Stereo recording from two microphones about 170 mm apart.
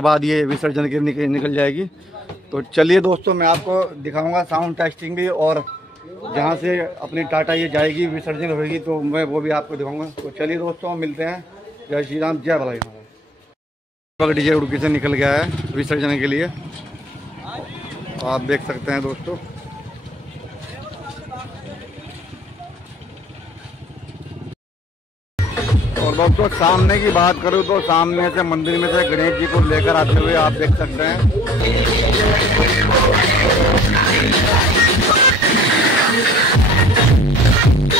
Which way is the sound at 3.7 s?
15° right (ahead or behind).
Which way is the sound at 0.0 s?
Centre (ahead or behind).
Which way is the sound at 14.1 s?
Centre (ahead or behind).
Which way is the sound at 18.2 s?
5° right (ahead or behind).